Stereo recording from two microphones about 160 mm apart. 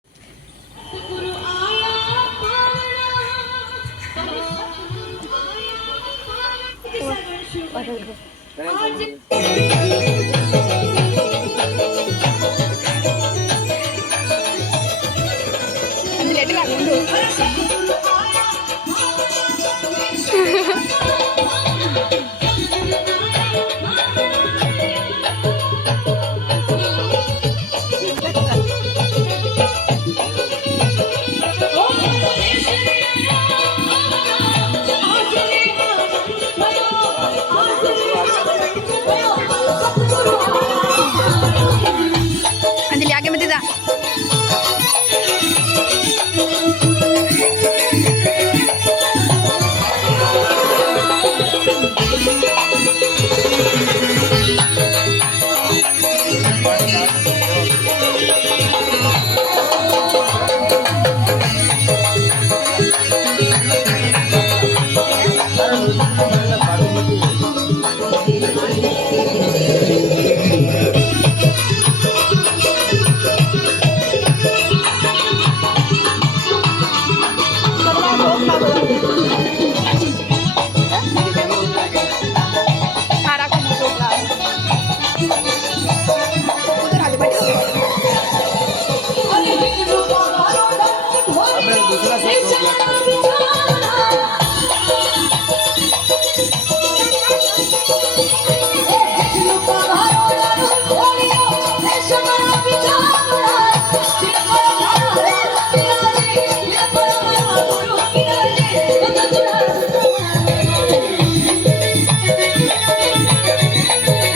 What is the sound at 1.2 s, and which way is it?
Music, 40° left (ahead or behind).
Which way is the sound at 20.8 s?
90° left.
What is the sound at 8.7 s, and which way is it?
Music, 50° left (ahead or behind).